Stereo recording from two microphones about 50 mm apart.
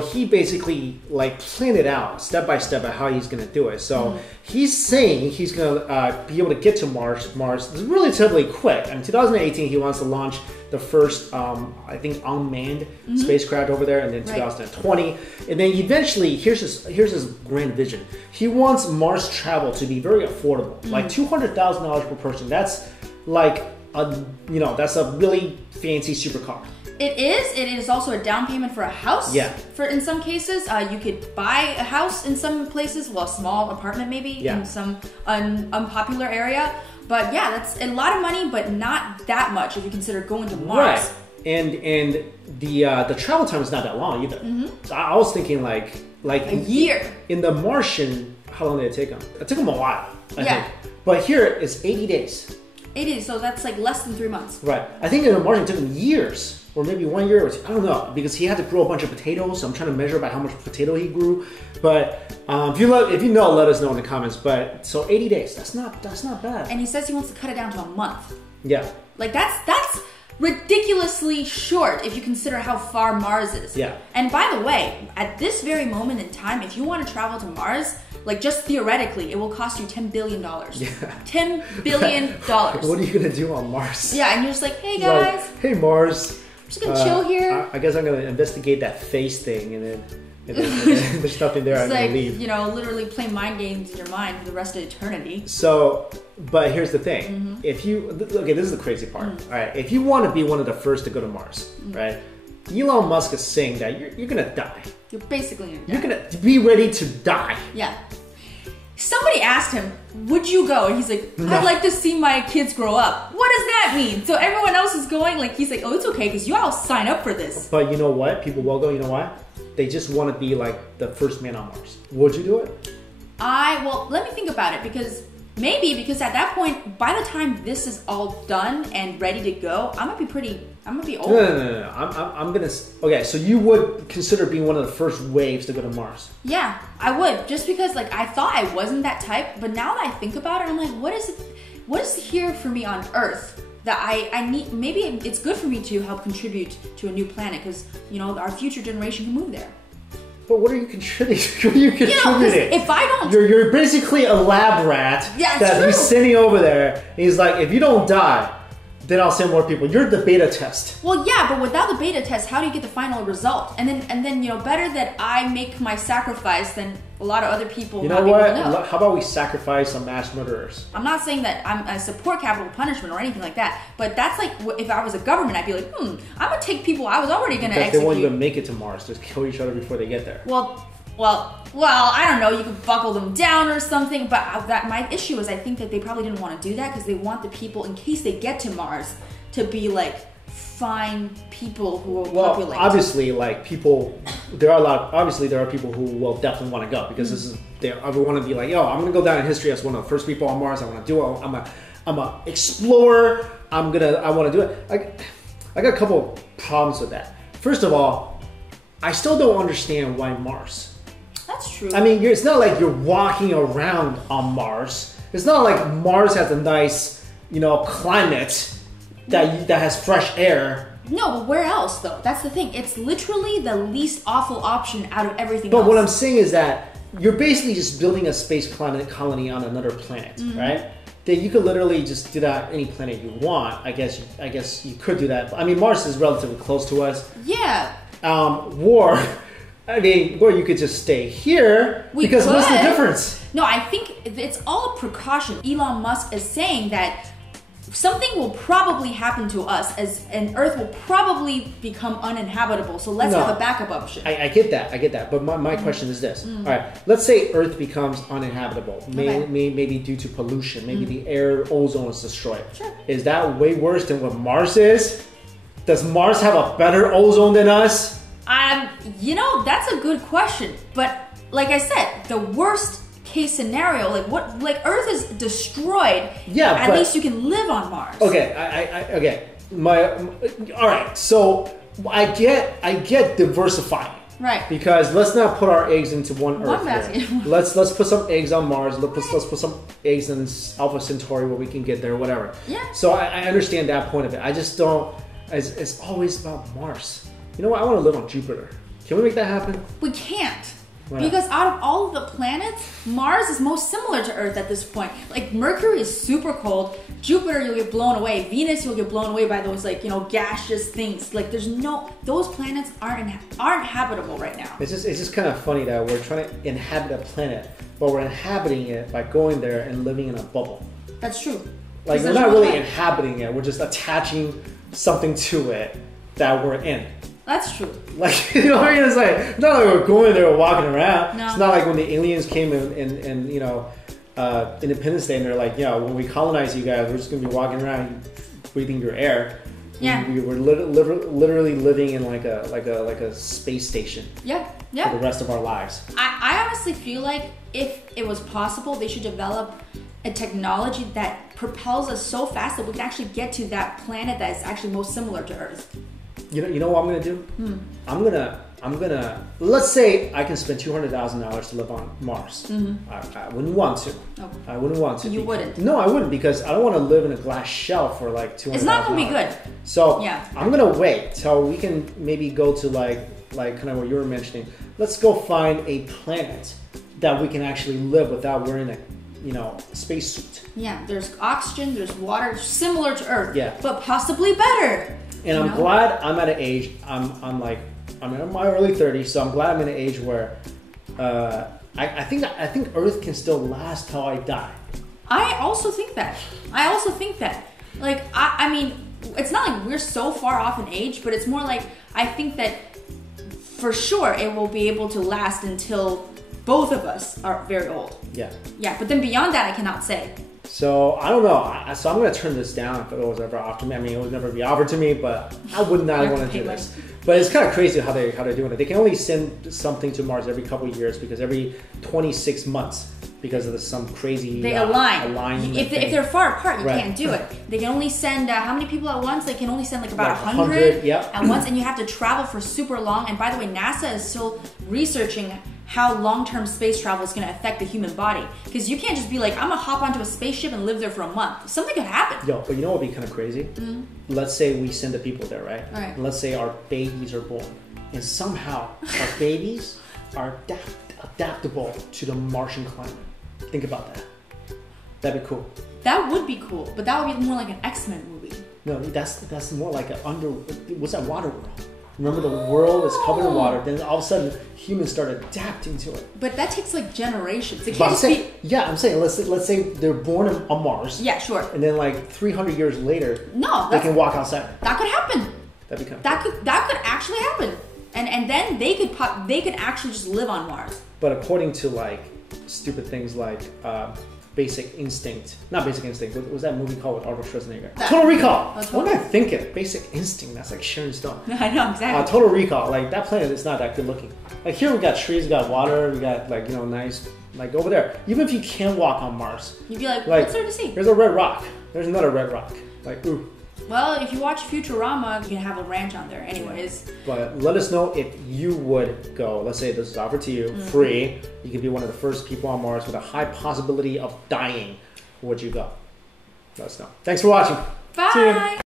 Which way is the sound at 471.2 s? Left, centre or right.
Centre.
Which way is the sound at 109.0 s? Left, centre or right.
Centre.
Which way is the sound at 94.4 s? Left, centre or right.
Centre.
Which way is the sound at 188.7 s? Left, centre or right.
Centre.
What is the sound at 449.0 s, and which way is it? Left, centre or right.
Speech, centre.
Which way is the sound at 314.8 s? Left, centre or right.
Centre.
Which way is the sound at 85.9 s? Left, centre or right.
Centre.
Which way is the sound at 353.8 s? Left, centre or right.
Centre.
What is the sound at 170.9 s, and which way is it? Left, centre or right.
A woman's voice, centre.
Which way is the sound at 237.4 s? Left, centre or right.
Centre.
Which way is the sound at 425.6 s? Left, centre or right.
Centre.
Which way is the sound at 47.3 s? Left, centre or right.
Centre.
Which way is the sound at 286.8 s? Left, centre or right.
Centre.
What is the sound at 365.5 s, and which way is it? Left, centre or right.
A woman's voice, centre.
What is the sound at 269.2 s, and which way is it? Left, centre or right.
A woman's voice, centre.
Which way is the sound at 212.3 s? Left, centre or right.
Centre.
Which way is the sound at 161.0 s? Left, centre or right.
Centre.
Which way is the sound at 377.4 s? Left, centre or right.
Centre.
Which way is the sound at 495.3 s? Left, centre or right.
Centre.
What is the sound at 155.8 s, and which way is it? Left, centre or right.
Speech, centre.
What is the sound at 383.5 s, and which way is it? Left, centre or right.
Speech, centre.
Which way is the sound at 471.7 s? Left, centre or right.
Centre.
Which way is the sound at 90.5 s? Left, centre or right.
Centre.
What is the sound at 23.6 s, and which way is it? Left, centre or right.
Speech, centre.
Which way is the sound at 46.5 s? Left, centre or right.
Centre.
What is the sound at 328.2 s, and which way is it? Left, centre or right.
Speech, centre.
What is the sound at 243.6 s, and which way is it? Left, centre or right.
A woman's voice, centre.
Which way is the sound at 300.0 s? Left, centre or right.
Centre.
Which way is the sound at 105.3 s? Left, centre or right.
Centre.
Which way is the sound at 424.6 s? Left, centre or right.
Centre.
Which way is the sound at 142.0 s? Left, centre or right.
Centre.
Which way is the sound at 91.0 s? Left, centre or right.
Centre.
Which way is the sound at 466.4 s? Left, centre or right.
Centre.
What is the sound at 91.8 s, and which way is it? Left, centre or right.
A woman's voice, centre.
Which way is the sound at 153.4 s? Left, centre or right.
Centre.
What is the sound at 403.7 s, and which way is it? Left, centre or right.
A woman's voice, centre.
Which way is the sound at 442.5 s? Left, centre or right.
Centre.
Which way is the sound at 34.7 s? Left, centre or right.
Centre.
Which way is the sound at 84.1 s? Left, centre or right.
Centre.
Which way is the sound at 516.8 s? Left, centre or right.
Centre.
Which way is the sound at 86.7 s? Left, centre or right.
Centre.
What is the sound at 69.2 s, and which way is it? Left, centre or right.
Speech, centre.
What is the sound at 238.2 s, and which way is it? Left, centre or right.
A woman's voice, centre.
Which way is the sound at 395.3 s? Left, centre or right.
Centre.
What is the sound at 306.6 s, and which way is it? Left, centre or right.
A woman's voice, centre.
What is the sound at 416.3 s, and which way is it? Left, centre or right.
Speech, centre.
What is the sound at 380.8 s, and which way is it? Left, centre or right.
Speech, centre.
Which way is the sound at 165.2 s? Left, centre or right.
Centre.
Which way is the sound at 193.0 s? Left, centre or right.
Centre.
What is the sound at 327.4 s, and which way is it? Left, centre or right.
A woman's voice, centre.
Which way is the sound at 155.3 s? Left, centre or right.
Centre.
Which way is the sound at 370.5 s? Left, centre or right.
Centre.